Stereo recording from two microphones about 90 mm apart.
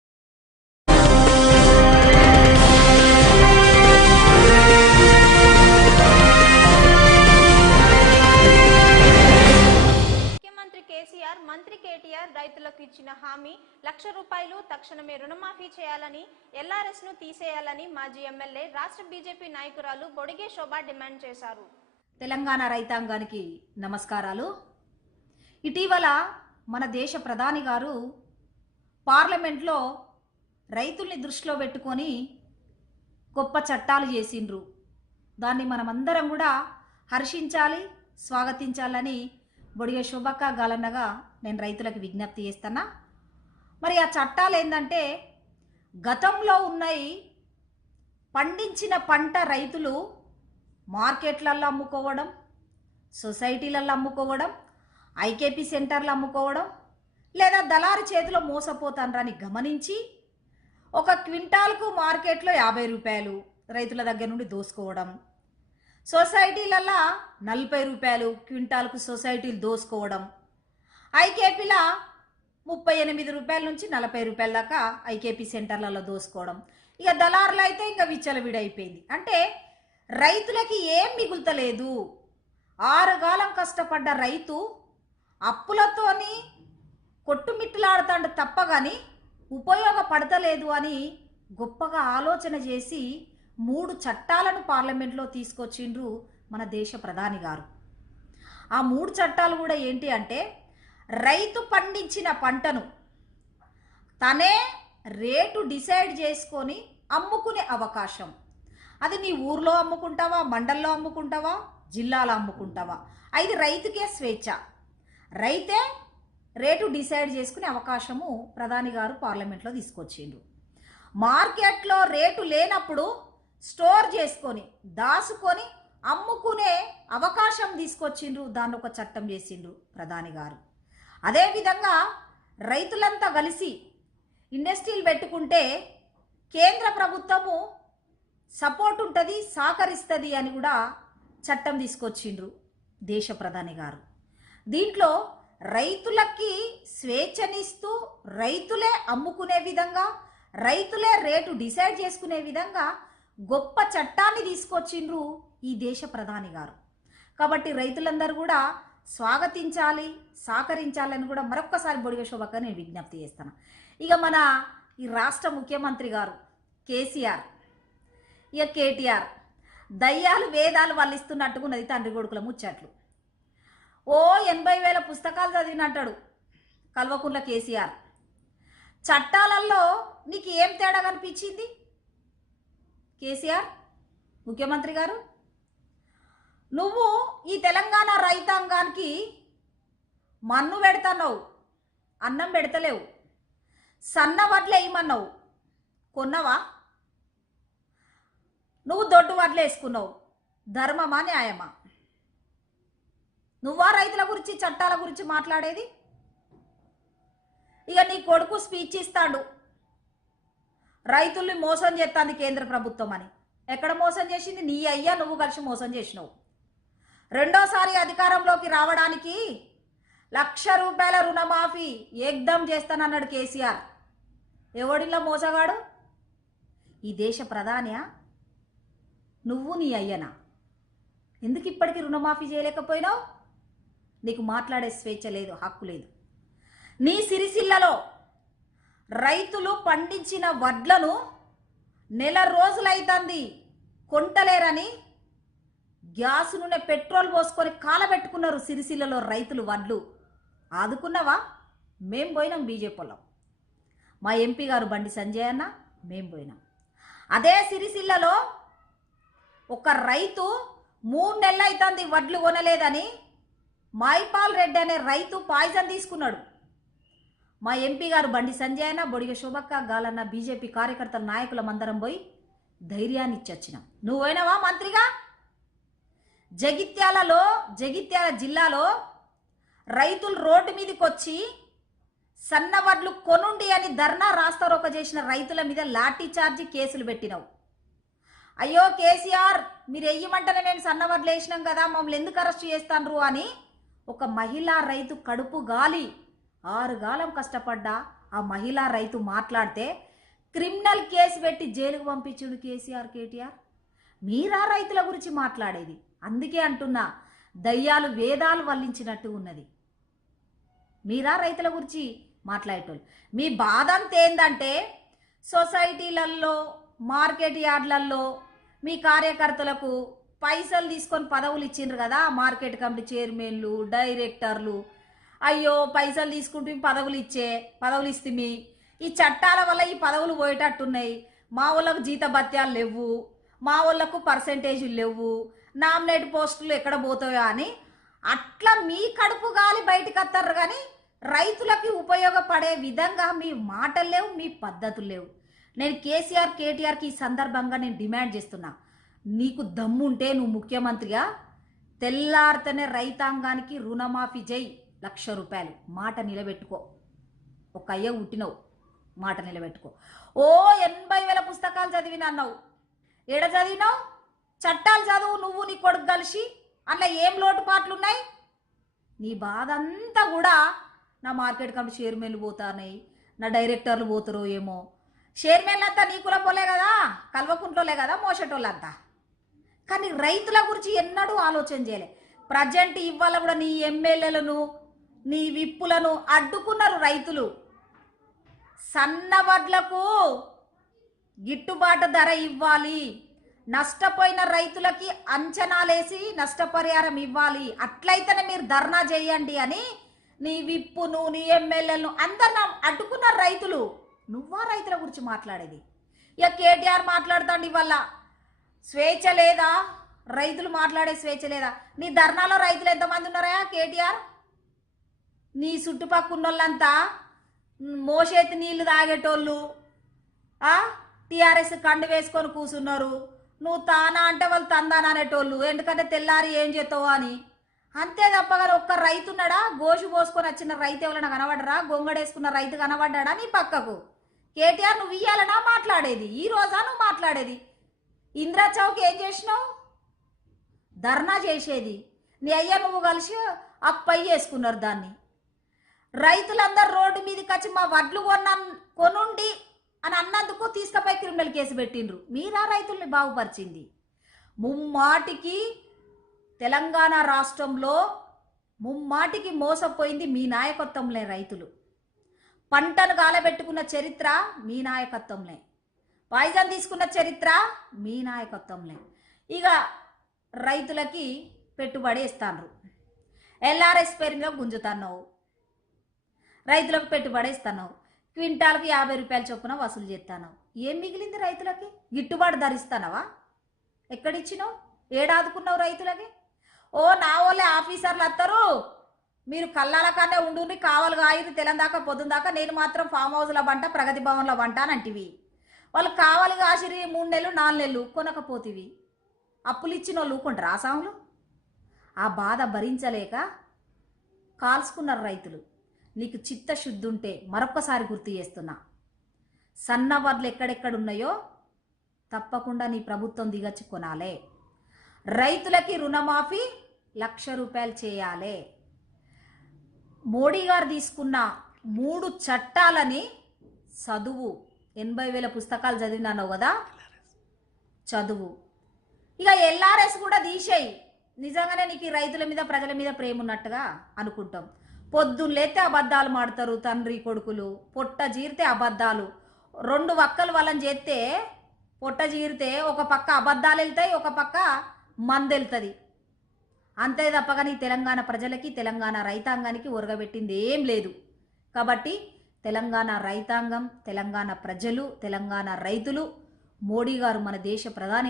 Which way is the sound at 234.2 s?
30° right (ahead or behind).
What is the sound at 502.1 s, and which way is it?
A woman's voice, 25° right (ahead or behind).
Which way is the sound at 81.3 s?
20° right (ahead or behind).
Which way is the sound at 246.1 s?
20° right (ahead or behind).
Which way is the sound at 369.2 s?
20° right (ahead or behind).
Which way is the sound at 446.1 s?
20° right (ahead or behind).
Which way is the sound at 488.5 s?
25° right (ahead or behind).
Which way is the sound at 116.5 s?
15° right (ahead or behind).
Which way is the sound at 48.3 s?
15° right (ahead or behind).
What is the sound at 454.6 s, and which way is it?
A woman's voice, 25° right (ahead or behind).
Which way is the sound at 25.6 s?
5° right (ahead or behind).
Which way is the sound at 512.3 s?
25° right (ahead or behind).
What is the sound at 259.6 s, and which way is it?
A woman's voice, 20° right (ahead or behind).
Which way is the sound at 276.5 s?
20° right (ahead or behind).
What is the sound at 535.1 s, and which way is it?
A woman's voice, 15° right (ahead or behind).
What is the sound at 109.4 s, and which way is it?
A woman's voice, 15° right (ahead or behind).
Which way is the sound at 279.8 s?
20° right (ahead or behind).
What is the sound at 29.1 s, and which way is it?
A woman's voice, 10° right (ahead or behind).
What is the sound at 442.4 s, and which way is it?
A woman's voice, 25° right (ahead or behind).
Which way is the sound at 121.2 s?
20° right (ahead or behind).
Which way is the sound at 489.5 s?
25° right (ahead or behind).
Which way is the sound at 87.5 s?
20° right (ahead or behind).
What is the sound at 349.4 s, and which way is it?
A woman's voice, 20° right (ahead or behind).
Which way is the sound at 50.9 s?
20° right (ahead or behind).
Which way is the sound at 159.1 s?
15° right (ahead or behind).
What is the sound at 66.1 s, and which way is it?
A woman's voice, 20° right (ahead or behind).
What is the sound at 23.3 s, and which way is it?
A woman's voice, 15° right (ahead or behind).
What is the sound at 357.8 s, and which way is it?
A woman's voice, 15° right (ahead or behind).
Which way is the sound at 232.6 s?
25° right (ahead or behind).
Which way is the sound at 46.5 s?
15° right (ahead or behind).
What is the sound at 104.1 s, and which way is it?
A woman's voice, 15° right (ahead or behind).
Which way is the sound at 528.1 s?
20° right (ahead or behind).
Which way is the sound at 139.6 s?
25° right (ahead or behind).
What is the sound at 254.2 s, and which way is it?
A woman's voice, 20° right (ahead or behind).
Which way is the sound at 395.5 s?
20° right (ahead or behind).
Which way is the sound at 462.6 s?
20° right (ahead or behind).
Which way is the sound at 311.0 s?
10° right (ahead or behind).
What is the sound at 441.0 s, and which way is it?
A woman's voice, 25° right (ahead or behind).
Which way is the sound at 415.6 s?
15° right (ahead or behind).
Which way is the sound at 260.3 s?
30° right (ahead or behind).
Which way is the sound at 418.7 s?
15° right (ahead or behind).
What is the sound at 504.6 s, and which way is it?
A woman's voice, 30° right (ahead or behind).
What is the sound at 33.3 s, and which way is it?
A woman's voice, 15° right (ahead or behind).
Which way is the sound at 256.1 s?
15° right (ahead or behind).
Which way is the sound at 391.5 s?
15° right (ahead or behind).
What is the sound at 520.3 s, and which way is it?
A woman's voice, 15° right (ahead or behind).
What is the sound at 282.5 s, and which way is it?
A woman's voice, 20° right (ahead or behind).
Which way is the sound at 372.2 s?
15° right (ahead or behind).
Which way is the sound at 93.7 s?
20° right (ahead or behind).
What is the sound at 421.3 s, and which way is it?
A woman's voice, 20° right (ahead or behind).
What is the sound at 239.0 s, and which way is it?
A woman's voice, 20° right (ahead or behind).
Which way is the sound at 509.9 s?
20° right (ahead or behind).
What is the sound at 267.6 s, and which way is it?
A woman's voice, 20° right (ahead or behind).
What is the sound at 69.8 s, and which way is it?
A woman's voice, 20° right (ahead or behind).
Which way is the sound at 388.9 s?
20° right (ahead or behind).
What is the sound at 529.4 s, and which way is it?
A woman's voice, 25° right (ahead or behind).